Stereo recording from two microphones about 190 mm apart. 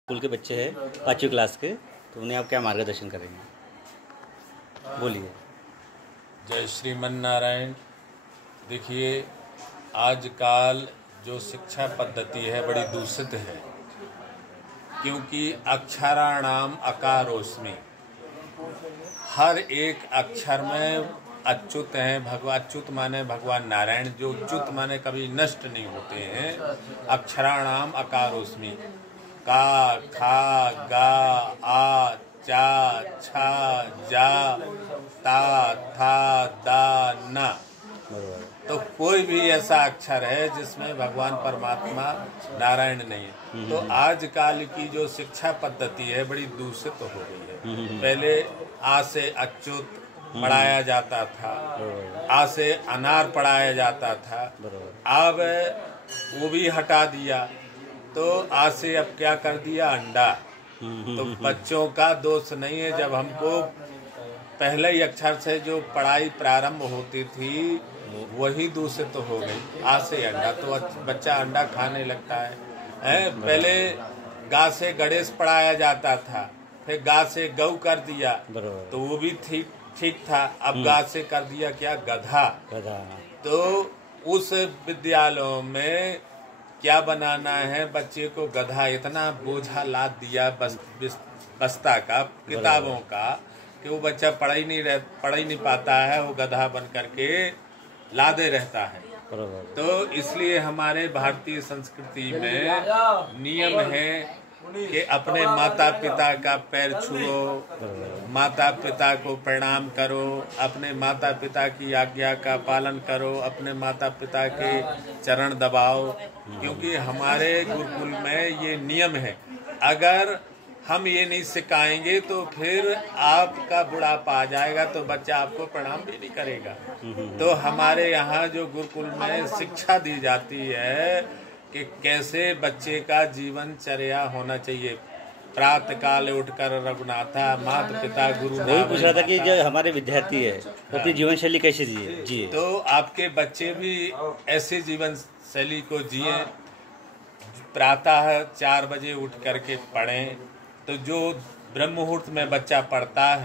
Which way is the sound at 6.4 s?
20° right (ahead or behind).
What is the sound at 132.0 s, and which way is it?
Speech, 15° right (ahead or behind).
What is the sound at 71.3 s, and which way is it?
A man's voice, 15° right (ahead or behind).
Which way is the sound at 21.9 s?
20° right (ahead or behind).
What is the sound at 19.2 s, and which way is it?
Speech, 15° right (ahead or behind).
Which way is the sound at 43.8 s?
15° right (ahead or behind).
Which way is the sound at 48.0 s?
15° right (ahead or behind).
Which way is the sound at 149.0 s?
65° right (ahead or behind).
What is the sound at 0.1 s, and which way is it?
A man's voice, 30° right (ahead or behind).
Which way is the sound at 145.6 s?
60° right (ahead or behind).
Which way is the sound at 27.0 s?
15° right (ahead or behind).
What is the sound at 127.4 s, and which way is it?
Speech, 15° right (ahead or behind).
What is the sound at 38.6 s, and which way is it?
Mantra, 15° right (ahead or behind).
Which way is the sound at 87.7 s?
15° right (ahead or behind).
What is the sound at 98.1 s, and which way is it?
Speech, 15° right (ahead or behind).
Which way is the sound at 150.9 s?
15° right (ahead or behind).